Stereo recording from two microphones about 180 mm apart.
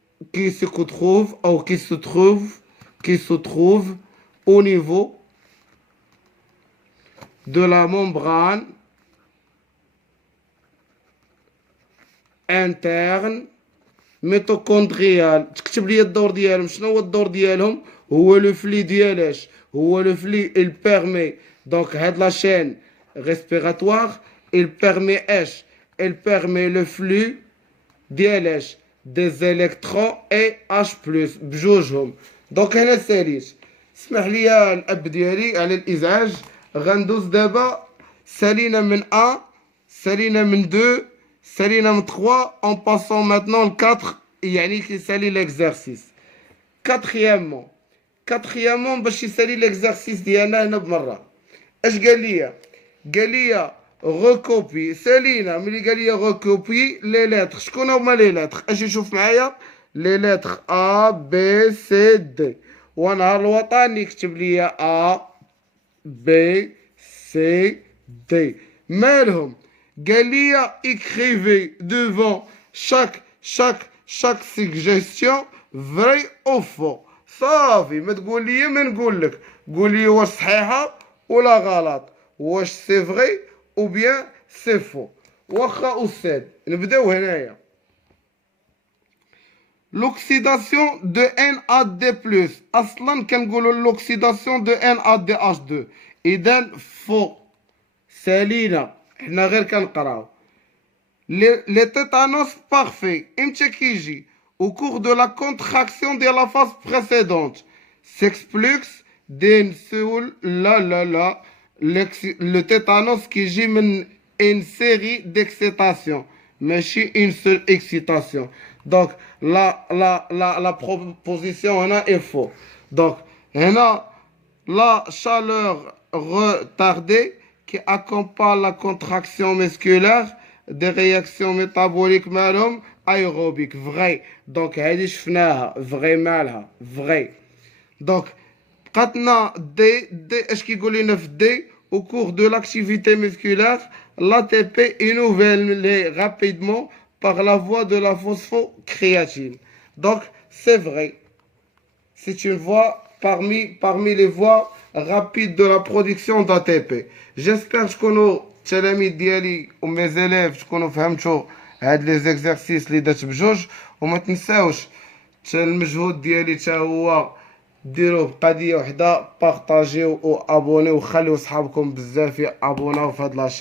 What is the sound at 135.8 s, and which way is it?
Speech, 50° left (ahead or behind).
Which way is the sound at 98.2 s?
60° left (ahead or behind).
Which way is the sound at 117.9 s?
50° left (ahead or behind).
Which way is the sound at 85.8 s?
35° left (ahead or behind).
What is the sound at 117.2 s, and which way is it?
Speech, 40° left (ahead or behind).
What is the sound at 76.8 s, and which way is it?
Speech, 20° left (ahead or behind).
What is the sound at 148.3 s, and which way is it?
Speech, 25° left (ahead or behind).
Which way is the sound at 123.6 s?
35° left (ahead or behind).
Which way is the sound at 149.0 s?
45° left (ahead or behind).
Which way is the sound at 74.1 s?
35° left (ahead or behind).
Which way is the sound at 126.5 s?
35° left (ahead or behind).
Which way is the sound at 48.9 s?
40° left (ahead or behind).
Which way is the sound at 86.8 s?
30° left (ahead or behind).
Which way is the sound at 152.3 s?
40° left (ahead or behind).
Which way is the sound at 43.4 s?
40° left (ahead or behind).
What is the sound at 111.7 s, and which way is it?
Speech, 45° left (ahead or behind).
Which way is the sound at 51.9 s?
40° left (ahead or behind).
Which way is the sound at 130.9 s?
40° left (ahead or behind).